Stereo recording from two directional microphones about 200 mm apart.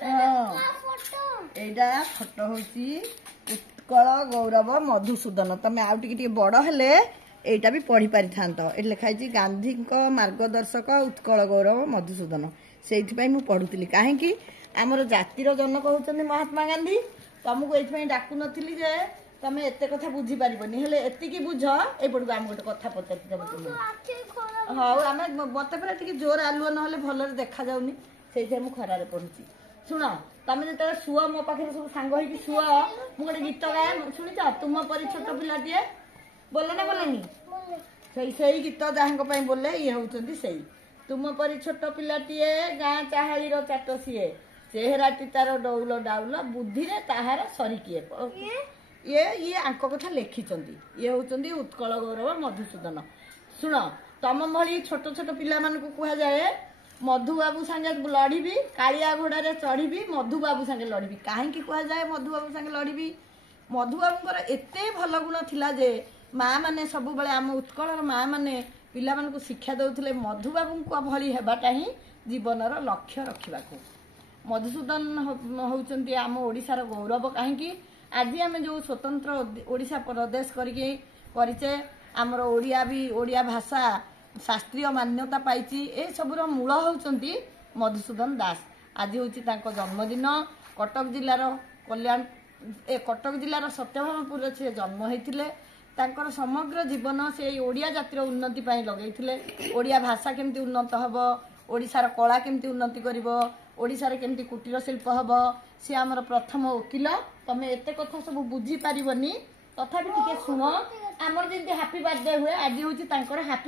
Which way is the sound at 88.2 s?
25° right (ahead or behind).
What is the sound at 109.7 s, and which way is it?
A woman's voice, 20° right (ahead or behind).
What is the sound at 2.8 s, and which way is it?
A woman's voice, 5° right (ahead or behind).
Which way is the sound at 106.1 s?
20° right (ahead or behind).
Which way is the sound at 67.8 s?
25° right (ahead or behind).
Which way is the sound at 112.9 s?
25° right (ahead or behind).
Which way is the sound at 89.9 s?
30° right (ahead or behind).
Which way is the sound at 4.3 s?
25° right (ahead or behind).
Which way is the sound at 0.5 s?
20° right (ahead or behind).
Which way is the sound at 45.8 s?
25° right (ahead or behind).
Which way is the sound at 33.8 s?
10° right (ahead or behind).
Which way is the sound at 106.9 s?
Centre (ahead or behind).